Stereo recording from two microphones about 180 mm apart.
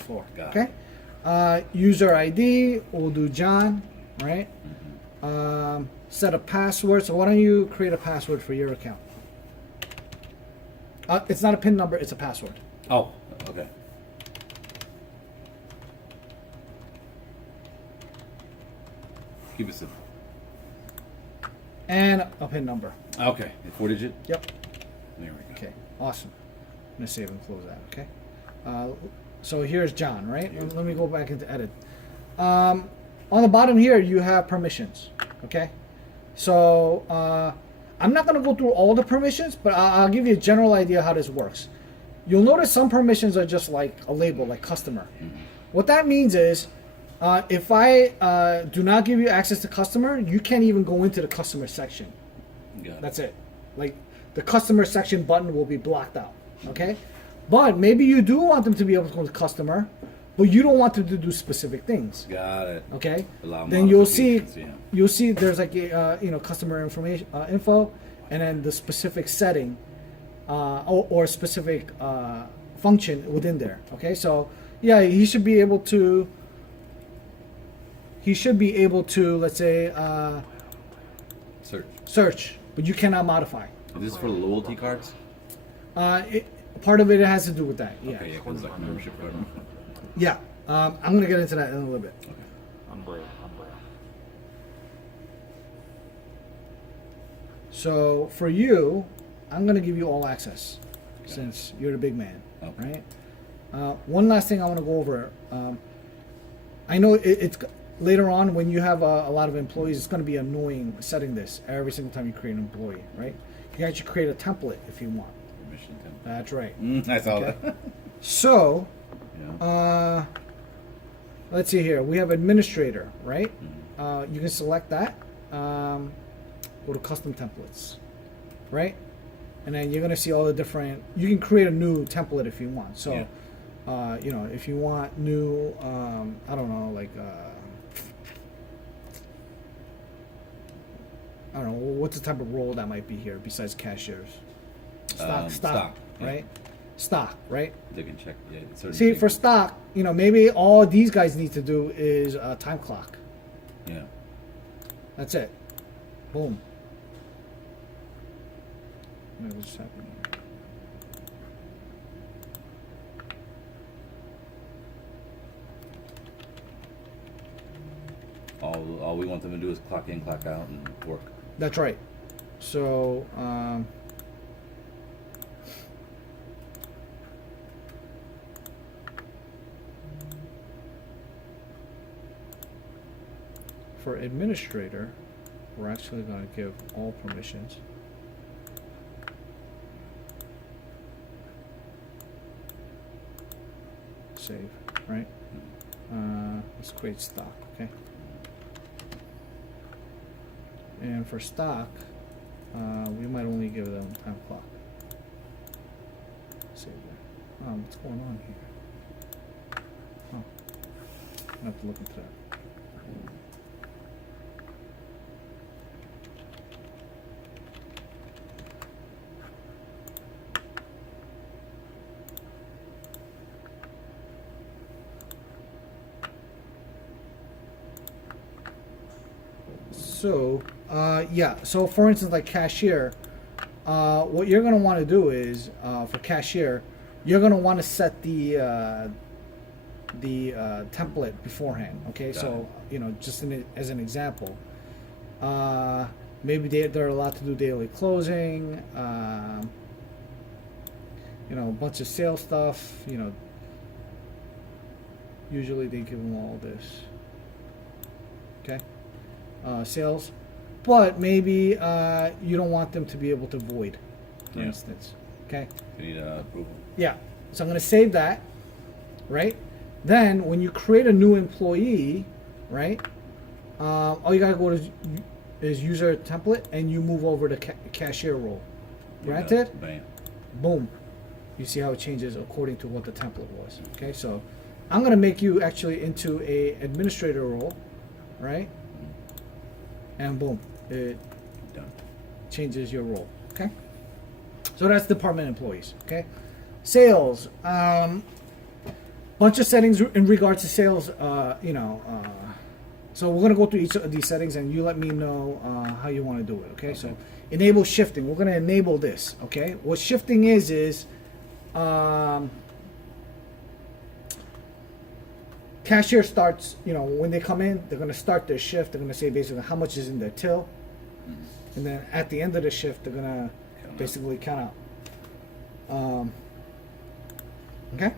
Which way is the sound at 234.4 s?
60° left (ahead or behind).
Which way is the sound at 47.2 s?
60° left (ahead or behind).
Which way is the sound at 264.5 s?
50° left (ahead or behind).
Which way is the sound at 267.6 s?
55° left (ahead or behind).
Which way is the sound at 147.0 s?
60° left (ahead or behind).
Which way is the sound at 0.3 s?
55° left (ahead or behind).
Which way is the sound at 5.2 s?
60° left (ahead or behind).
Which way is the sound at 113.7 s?
55° left (ahead or behind).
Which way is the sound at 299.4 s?
55° left (ahead or behind).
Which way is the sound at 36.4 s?
60° left (ahead or behind).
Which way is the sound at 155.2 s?
55° left (ahead or behind).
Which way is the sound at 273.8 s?
60° left (ahead or behind).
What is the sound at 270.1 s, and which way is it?
Mantra, 60° left (ahead or behind).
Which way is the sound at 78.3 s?
60° left (ahead or behind).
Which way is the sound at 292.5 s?
60° left (ahead or behind).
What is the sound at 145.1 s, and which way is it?
Speech, 55° left (ahead or behind).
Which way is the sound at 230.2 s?
60° left (ahead or behind).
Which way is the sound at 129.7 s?
60° left (ahead or behind).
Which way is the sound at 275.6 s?
60° left (ahead or behind).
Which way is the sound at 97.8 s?
60° left (ahead or behind).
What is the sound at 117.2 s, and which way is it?
Speech, 55° left (ahead or behind).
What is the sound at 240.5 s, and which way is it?
Speech, 60° left (ahead or behind).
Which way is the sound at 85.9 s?
60° left (ahead or behind).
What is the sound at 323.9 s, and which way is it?
Speech, 55° left (ahead or behind).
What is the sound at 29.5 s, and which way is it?
Speech, 60° left (ahead or behind).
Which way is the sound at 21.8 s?
60° left (ahead or behind).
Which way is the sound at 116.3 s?
55° left (ahead or behind).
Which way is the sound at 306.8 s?
60° left (ahead or behind).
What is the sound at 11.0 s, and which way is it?
Speech, 55° left (ahead or behind).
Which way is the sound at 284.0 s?
60° left (ahead or behind).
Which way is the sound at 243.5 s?
60° left (ahead or behind).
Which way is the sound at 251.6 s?
55° left (ahead or behind).